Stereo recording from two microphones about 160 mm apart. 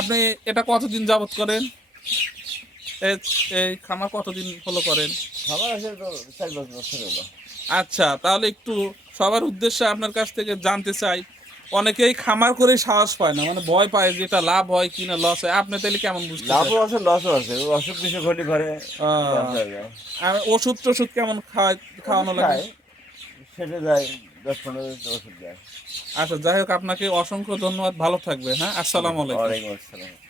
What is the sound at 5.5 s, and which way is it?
Speech, 10° right (ahead or behind).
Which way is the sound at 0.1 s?
20° right (ahead or behind).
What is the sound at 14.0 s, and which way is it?
Speech, 10° right (ahead or behind).